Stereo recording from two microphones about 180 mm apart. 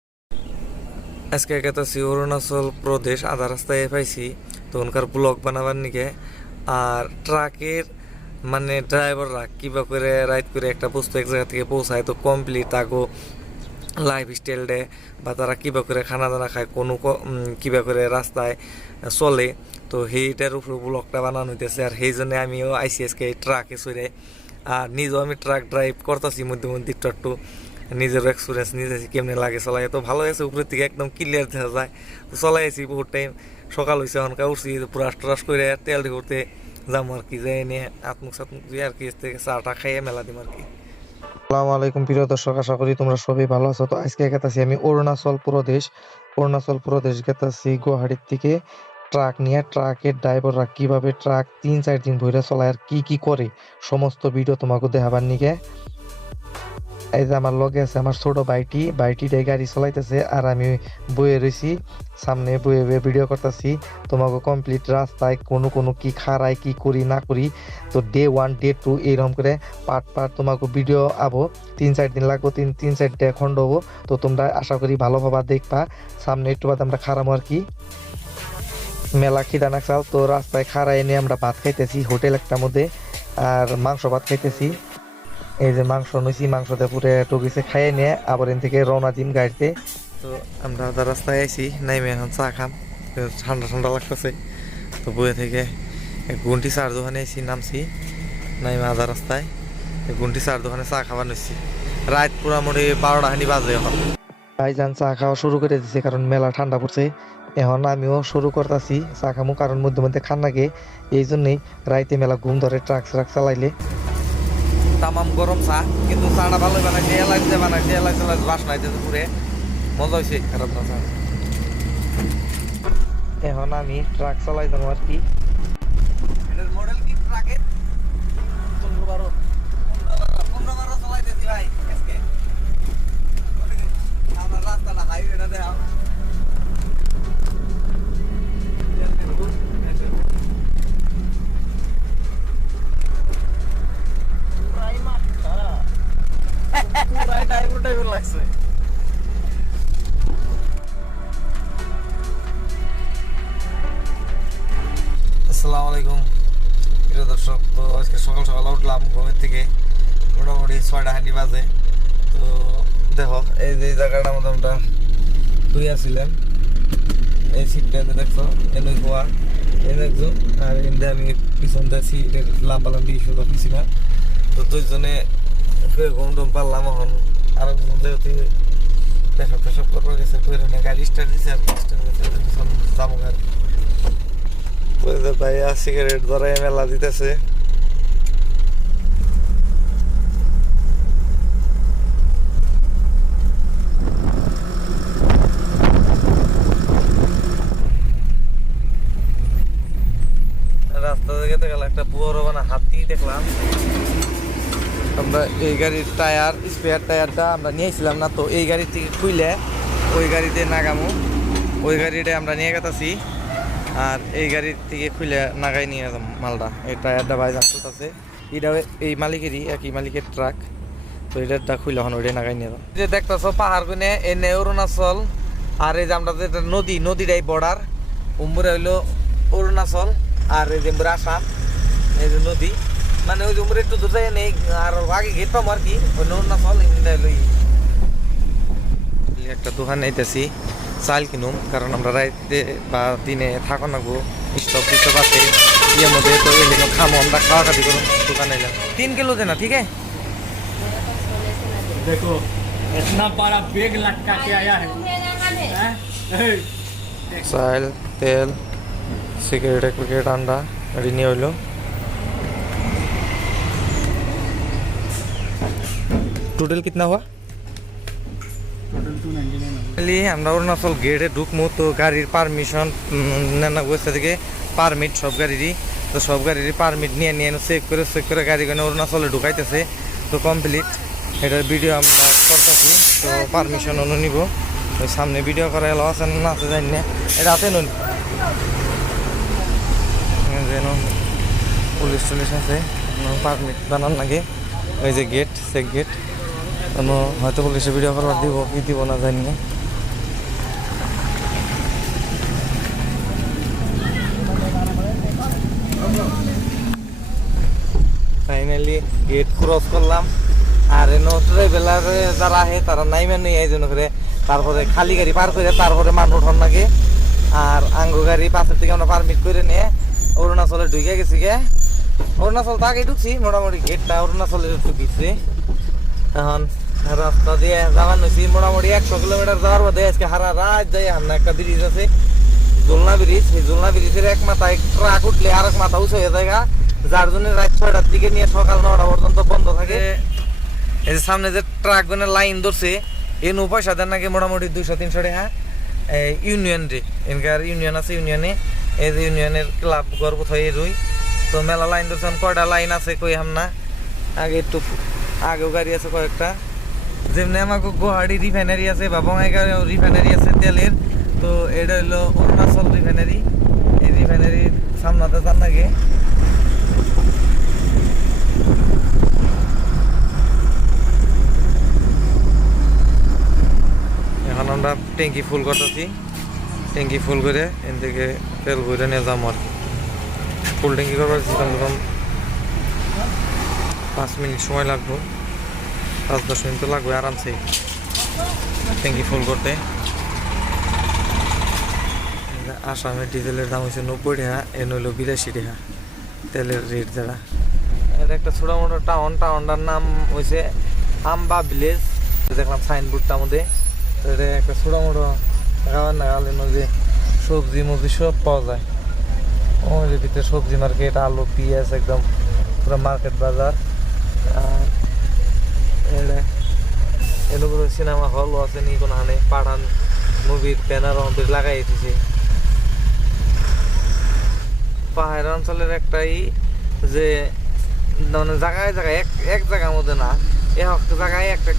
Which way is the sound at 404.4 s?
20° right (ahead or behind).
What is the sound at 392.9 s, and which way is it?
Speech, 5° left (ahead or behind).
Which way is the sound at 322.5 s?
30° right (ahead or behind).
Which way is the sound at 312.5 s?
25° right (ahead or behind).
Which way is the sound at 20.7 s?
10° left (ahead or behind).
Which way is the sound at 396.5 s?
5° left (ahead or behind).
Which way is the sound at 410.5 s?
5° right (ahead or behind).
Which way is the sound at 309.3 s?
35° right (ahead or behind).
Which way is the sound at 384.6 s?
Centre (ahead or behind).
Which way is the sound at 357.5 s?
5° left (ahead or behind).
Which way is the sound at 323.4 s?
10° right (ahead or behind).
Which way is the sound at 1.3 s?
Centre (ahead or behind).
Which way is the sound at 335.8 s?
10° right (ahead or behind).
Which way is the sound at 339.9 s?
5° left (ahead or behind).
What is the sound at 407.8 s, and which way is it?
Speech, centre (ahead or behind).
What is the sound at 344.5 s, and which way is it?
Speech, 20° left (ahead or behind).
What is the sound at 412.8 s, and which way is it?
Speech, 5° left (ahead or behind).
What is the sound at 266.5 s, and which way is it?
Speech, 35° right (ahead or behind).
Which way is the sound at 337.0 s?
10° right (ahead or behind).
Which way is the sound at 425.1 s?
Centre (ahead or behind).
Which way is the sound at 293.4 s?
5° left (ahead or behind).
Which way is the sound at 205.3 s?
5° left (ahead or behind).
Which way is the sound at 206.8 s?
15° left (ahead or behind).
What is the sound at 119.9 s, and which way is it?
Speech, 5° left (ahead or behind).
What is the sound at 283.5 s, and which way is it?
Speech, centre (ahead or behind).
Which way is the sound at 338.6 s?
20° right (ahead or behind).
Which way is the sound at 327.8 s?
15° right (ahead or behind).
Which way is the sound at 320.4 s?
10° right (ahead or behind).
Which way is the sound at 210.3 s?
Centre (ahead or behind).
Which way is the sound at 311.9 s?
25° right (ahead or behind).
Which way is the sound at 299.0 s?
15° left (ahead or behind).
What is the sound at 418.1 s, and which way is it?
Speech, centre (ahead or behind).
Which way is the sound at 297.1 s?
Centre (ahead or behind).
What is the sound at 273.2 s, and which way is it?
Speech, 5° right (ahead or behind).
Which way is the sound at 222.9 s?
Centre (ahead or behind).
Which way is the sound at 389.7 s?
5° right (ahead or behind).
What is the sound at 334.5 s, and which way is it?
Speech, 15° right (ahead or behind).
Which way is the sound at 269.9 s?
10° right (ahead or behind).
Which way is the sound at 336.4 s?
25° right (ahead or behind).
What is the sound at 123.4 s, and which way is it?
Speech, centre (ahead or behind).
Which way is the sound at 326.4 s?
10° right (ahead or behind).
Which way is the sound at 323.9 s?
25° right (ahead or behind).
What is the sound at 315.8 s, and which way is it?
Speech, 10° right (ahead or behind).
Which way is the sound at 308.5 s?
35° right (ahead or behind).